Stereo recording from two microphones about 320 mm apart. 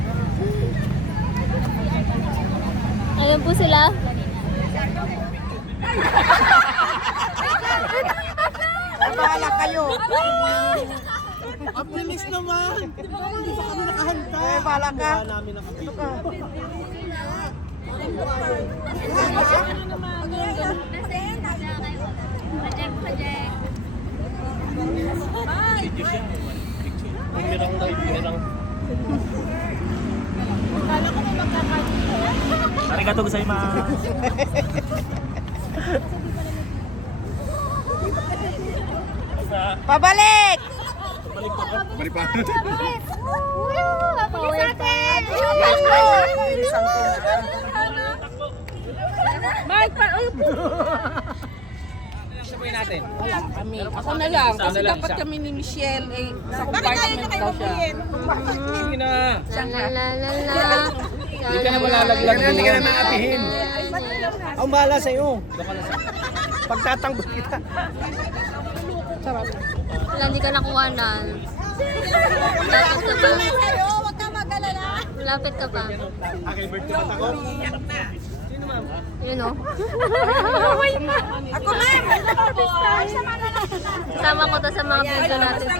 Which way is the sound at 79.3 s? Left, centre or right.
Centre.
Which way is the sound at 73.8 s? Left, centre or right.
Centre.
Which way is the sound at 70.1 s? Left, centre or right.
Centre.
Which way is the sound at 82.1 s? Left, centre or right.
Right.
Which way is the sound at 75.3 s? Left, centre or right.
Centre.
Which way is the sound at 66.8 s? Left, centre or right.
Centre.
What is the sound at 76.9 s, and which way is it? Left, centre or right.
Speech, right.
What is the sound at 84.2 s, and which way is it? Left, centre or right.
Speech, centre.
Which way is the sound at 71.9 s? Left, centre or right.
Right.